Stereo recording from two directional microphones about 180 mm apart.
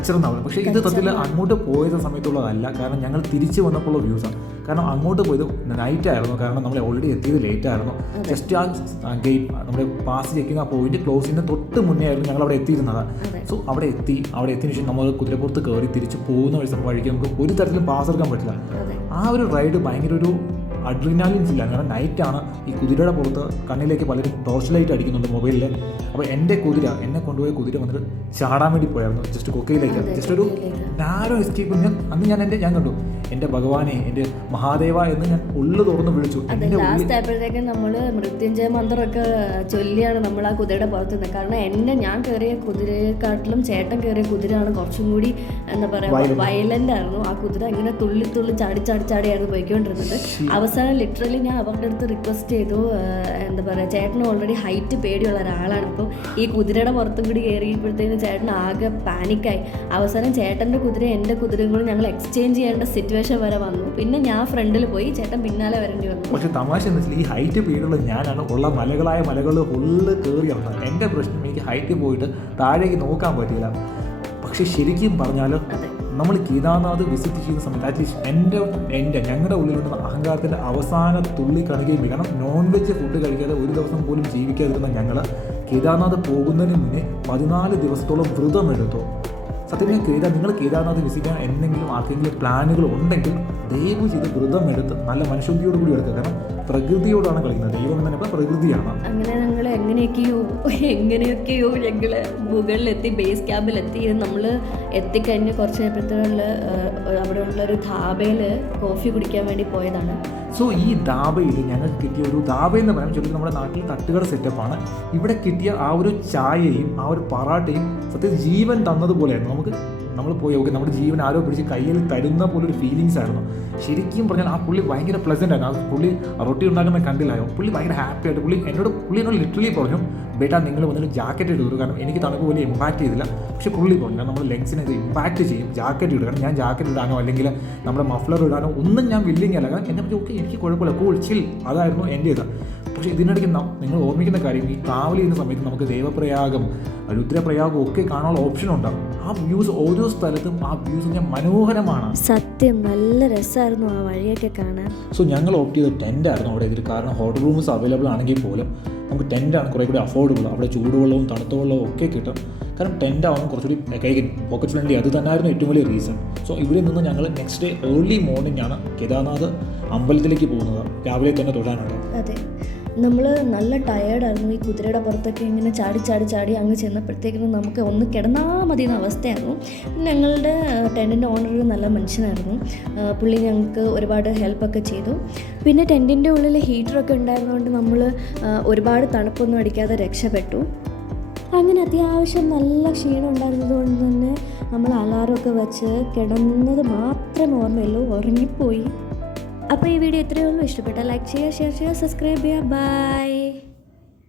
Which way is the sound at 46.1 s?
20° left (ahead or behind).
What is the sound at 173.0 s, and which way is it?
A woman's voice, 40° left (ahead or behind).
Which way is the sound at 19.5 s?
15° left (ahead or behind).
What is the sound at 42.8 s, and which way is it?
Music, 45° left (ahead or behind).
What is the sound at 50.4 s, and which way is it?
A woman's voice, 45° left (ahead or behind).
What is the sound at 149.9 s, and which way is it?
Speech, 10° left (ahead or behind).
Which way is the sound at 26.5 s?
20° left (ahead or behind).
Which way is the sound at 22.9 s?
20° left (ahead or behind).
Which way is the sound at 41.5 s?
40° left (ahead or behind).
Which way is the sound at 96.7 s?
15° left (ahead or behind).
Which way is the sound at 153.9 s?
Centre (ahead or behind).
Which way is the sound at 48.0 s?
40° left (ahead or behind).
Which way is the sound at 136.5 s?
10° left (ahead or behind).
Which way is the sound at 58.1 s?
40° left (ahead or behind).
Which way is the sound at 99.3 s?
40° left (ahead or behind).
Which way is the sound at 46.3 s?
40° left (ahead or behind).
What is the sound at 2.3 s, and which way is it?
A man's voice, 15° left (ahead or behind).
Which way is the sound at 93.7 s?
20° left (ahead or behind).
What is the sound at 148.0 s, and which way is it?
Speech, 10° left (ahead or behind).